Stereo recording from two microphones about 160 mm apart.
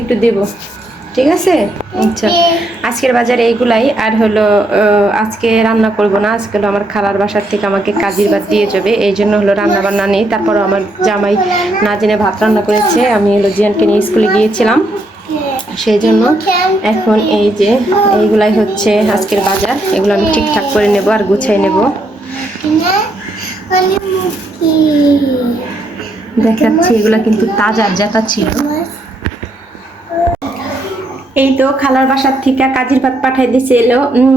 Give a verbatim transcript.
একটু দেব, ঠিক আছে? আচ্ছা, আজকের বাজারে এইগুলাই। আর হলো আজকে রান্না করব না, আজকে হলো আমার খালার বাসার থেকে আমাকে কাজির ভাত দিয়ে যাবে, এই জন্য হলো রান্না বান্না নেই। তারপরও আমার জামাই না জেনে ভাত রান্না করেছে, আমি হলো জিয়ানকে নিয়ে স্কুলে গিয়েছিলাম, সেই জন্য এখন এই যে এইগুলাই হচ্ছে আজকের বাজার। এগুলো আমি ঠিকঠাক করে নেব আর গুছিয়ে নেব। দেখাচ্ছি, এগুলা কিন্তু তাজা যেটা ছিল। এই তো খালার বাসার থেকে কাজির ভাত পাঠাই দিছে এলো।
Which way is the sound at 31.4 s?
10° right (ahead or behind).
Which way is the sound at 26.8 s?
10° left (ahead or behind).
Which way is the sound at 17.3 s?
Centre (ahead or behind).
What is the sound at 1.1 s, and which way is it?
A woman's voice, centre (ahead or behind).